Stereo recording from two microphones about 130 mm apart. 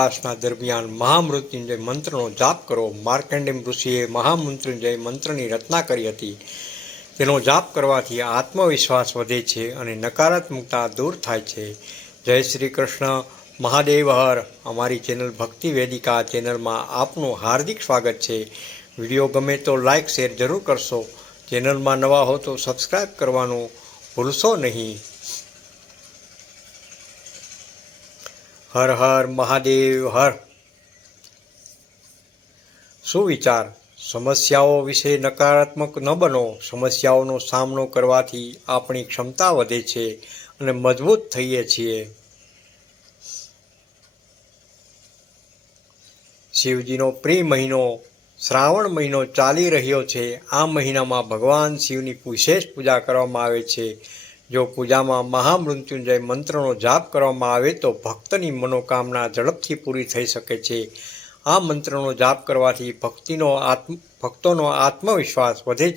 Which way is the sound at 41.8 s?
50° left (ahead or behind).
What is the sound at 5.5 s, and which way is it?
Speech, 25° right (ahead or behind).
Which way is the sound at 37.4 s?
5° right (ahead or behind).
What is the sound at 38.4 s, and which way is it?
Speech, centre (ahead or behind).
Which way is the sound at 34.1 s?
10° right (ahead or behind).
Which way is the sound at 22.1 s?
5° left (ahead or behind).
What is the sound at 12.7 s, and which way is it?
Speech, centre (ahead or behind).